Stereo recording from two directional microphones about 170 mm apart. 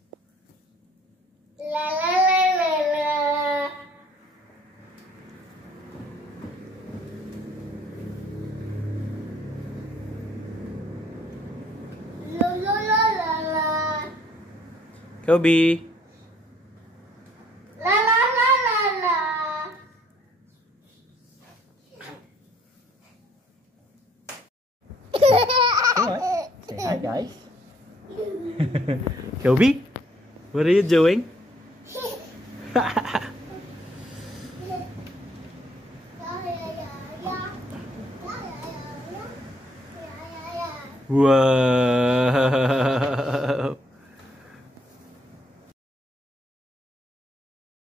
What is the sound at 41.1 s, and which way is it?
Mantra, 5° right (ahead or behind).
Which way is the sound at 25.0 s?
35° right (ahead or behind).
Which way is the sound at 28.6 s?
35° right (ahead or behind).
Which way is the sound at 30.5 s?
Centre (ahead or behind).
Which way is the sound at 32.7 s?
Centre (ahead or behind).